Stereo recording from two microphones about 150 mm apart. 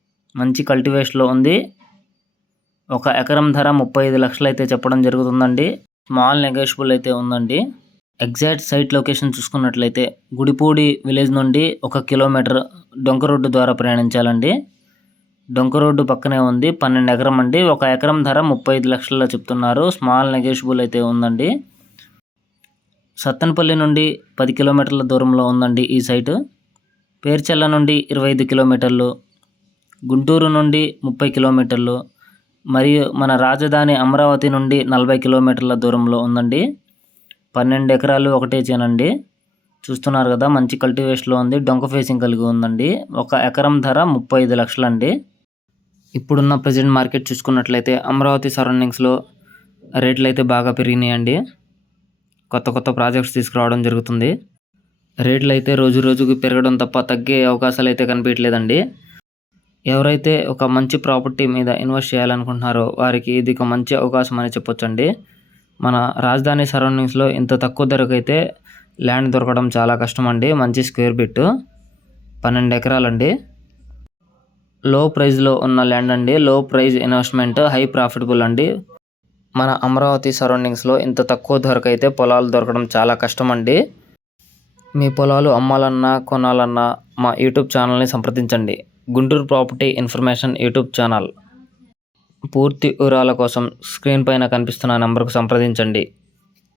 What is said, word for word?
మంచి కల్టివేషన్లో ఉంది. ఒక ఎకరం ధర ముప్పై ఐదు లక్షలు అయితే చెప్పడం జరుగుతుందండి. స్మాల్ నెగోషియబుల్ అయితే ఉందండి. ఎగ్జాక్ట్ సైట్ లొకేషన్ చూసుకున్నట్లయితే గుడిపూడి విలేజ్ నుండి ఒక కిలోమీటర్ డొంక రోడ్డు ద్వారా ప్రయాణించాలండి. డొంక రోడ్డు పక్కనే ఉంది. పన్నెండు ఎకరం అండి. ఒక ఎకరం ధర ముప్పై ఐదు లక్షల్లో చెప్తున్నారు. స్మాల్ నెగోషియబుల్ అయితే ఉందండి. సత్తెనపల్లి నుండి పది కిలోమీటర్ల దూరంలో ఉందండి ఈ సైటు. పేర్చెల్ల నుండి ఇరవై ఐదు కిలోమీటర్లు, గుంటూరు నుండి ముప్పై కిలోమీటర్లు మరియు మన రాజధాని అమరావతి నుండి నలభై కిలోమీటర్ల దూరంలో ఉందండి. పన్నెండు ఎకరాలు ఒకటే చేనండి. చూస్తున్నారు కదా, మంచి కల్టివేషన్లో ఉంది. డొంక ఫేసింగ్ కలిగి ఉందండి. ఒక ఎకరం ధర ముప్పై ఐదు లక్షలండి. ఇప్పుడున్న ప్రజెంట్ మార్కెట్ చూసుకున్నట్లయితే అమరావతి సరౌండింగ్స్లో రేట్లు అయితే బాగా పెరిగినాయండి. కొత్త కొత్త ప్రాజెక్ట్స్ తీసుకురావడం జరుగుతుంది. రేట్లు అయితే రోజు రోజుకు పెరగడం తప్ప తగ్గే అవకాశాలు అయితే కనిపించలేదండి. ఎవరైతే ఒక మంచి ప్రాపర్టీ మీద ఇన్వెస్ట్ చేయాలనుకుంటున్నారో వారికి ఇది ఒక మంచి అవకాశం అని చెప్పొచ్చండి. మన రాజధాని సరౌండింగ్స్లో ఇంత తక్కువ ధరకు అయితే ల్యాండ్ దొరకడం చాలా కష్టం అండి. మంచి స్క్వేర్ బిట్ పన్నెండు ఎకరాలండి. లో ప్రైస్లో ఉన్న ల్యాండ్ అండి. లో ప్రైస్ ఇన్వెస్ట్మెంట్, హై ప్రాఫిటబుల్ అండి. మన అమరావతి సరౌండింగ్స్లో ఇంత తక్కువ ధరకు అయితే పొలాలు దొరకడం చాలా కష్టం అండి. మీ పొలాలు అమ్మాలన్నా కొనాలన్నా మా యూట్యూబ్ ఛానల్ని సంప్రదించండి. Guntur property information YouTube channel. పూర్తి వివరాల కోసం స్క్రీన్ పైన కనిపిస్తున్న నెంబర్కు సంప్రదించండి.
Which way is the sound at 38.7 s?
10° left (ahead or behind).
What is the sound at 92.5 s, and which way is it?
Speech, 15° left (ahead or behind).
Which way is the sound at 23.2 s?
20° left (ahead or behind).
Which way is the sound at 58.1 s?
15° left (ahead or behind).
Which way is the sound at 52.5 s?
15° left (ahead or behind).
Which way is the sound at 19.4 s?
15° left (ahead or behind).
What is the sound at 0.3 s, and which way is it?
Speech, 15° left (ahead or behind).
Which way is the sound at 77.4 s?
15° left (ahead or behind).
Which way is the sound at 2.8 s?
15° left (ahead or behind).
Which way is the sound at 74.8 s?
20° left (ahead or behind).